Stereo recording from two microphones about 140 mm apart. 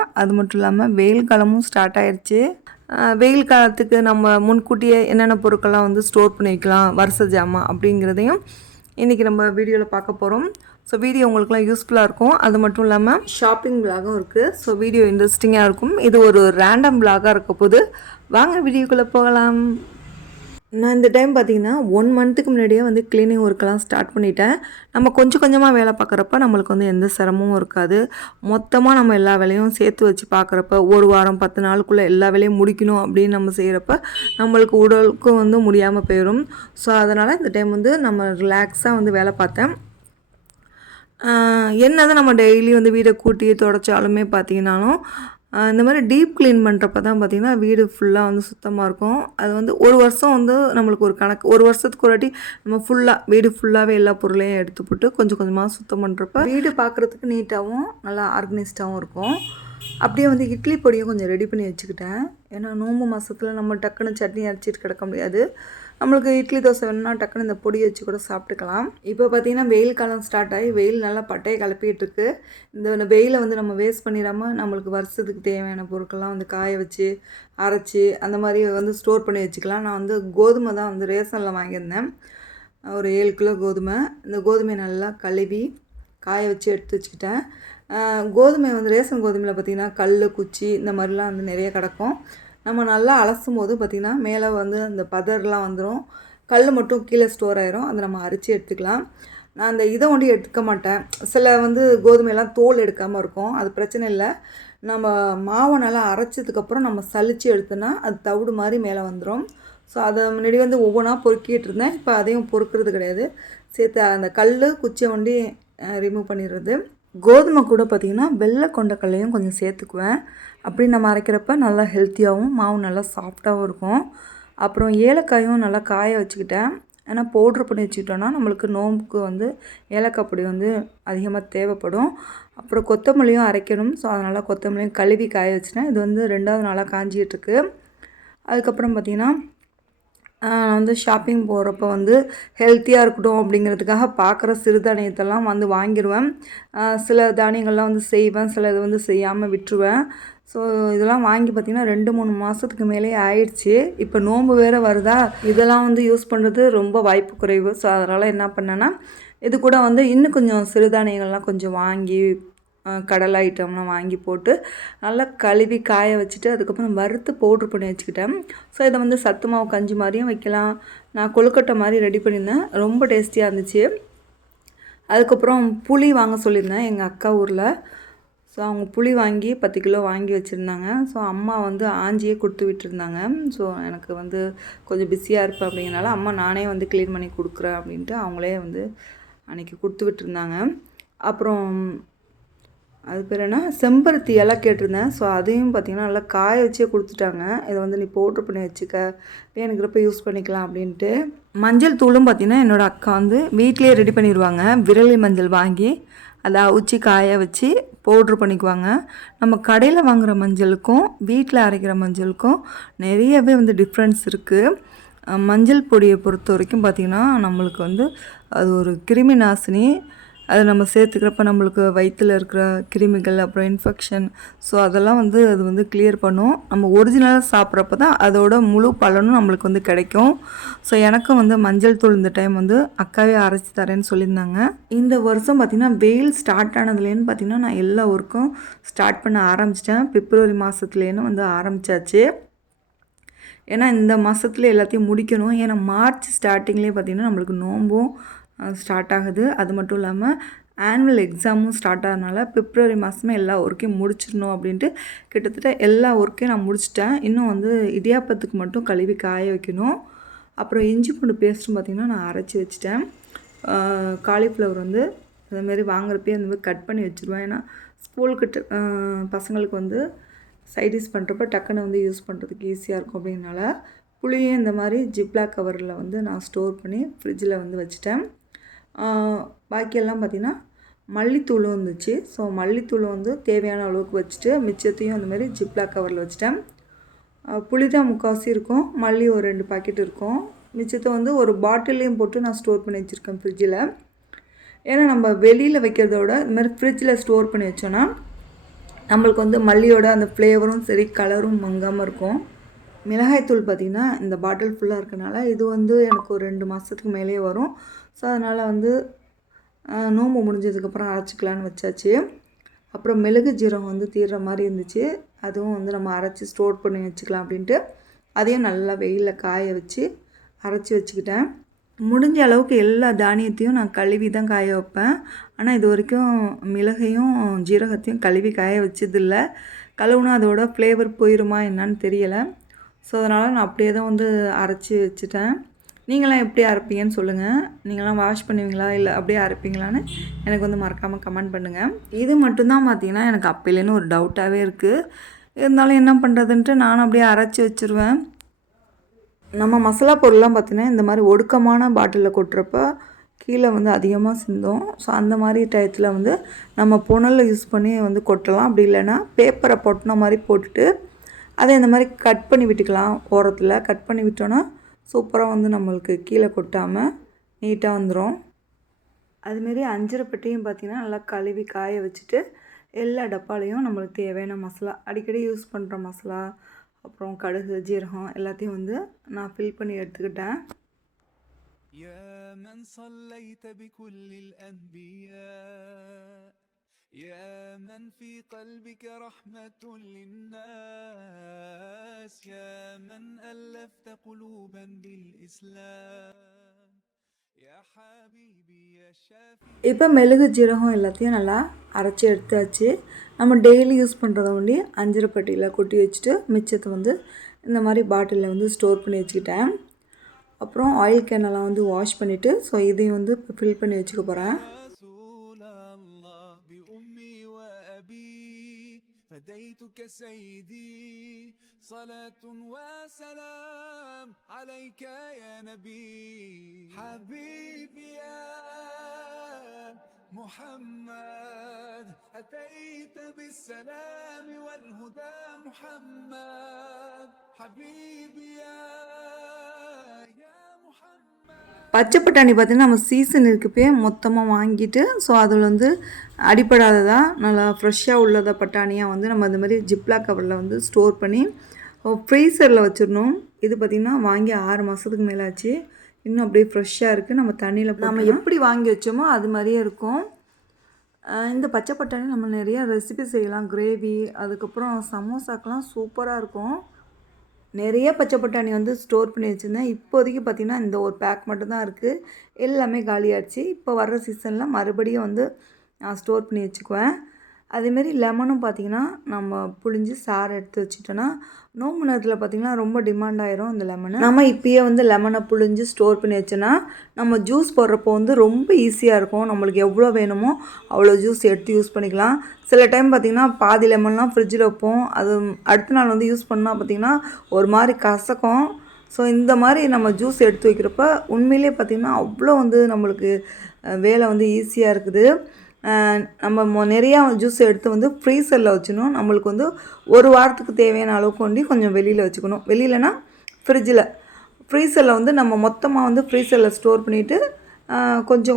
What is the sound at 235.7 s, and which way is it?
A woman's voice, 50° right (ahead or behind).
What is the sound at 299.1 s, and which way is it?
A woman's voice, 40° right (ahead or behind).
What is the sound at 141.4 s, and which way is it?
A woman's voice, 35° right (ahead or behind).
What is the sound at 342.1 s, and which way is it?
Speech, 35° right (ahead or behind).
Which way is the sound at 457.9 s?
30° right (ahead or behind).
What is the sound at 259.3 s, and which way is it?
A woman's voice, 60° right (ahead or behind).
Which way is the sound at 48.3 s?
90° right.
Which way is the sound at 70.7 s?
35° right (ahead or behind).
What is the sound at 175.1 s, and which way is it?
Speech, 35° right (ahead or behind).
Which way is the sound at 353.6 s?
45° right (ahead or behind).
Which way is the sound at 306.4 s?
25° right (ahead or behind).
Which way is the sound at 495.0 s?
20° right (ahead or behind).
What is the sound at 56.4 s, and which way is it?
A woman's voice, 20° right (ahead or behind).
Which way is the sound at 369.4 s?
15° right (ahead or behind).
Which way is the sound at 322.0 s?
40° right (ahead or behind).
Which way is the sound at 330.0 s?
55° right (ahead or behind).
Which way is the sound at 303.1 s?
30° right (ahead or behind).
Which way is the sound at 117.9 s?
35° right (ahead or behind).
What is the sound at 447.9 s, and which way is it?
A woman's voice, 70° right (ahead or behind).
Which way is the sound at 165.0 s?
40° right (ahead or behind).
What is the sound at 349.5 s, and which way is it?
Speech, 35° right (ahead or behind).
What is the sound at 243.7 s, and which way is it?
Speech, 55° right (ahead or behind).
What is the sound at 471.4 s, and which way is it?
Speech, 30° right (ahead or behind).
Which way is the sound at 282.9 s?
35° right (ahead or behind).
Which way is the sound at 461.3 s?
35° right (ahead or behind).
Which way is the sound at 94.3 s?
35° right (ahead or behind).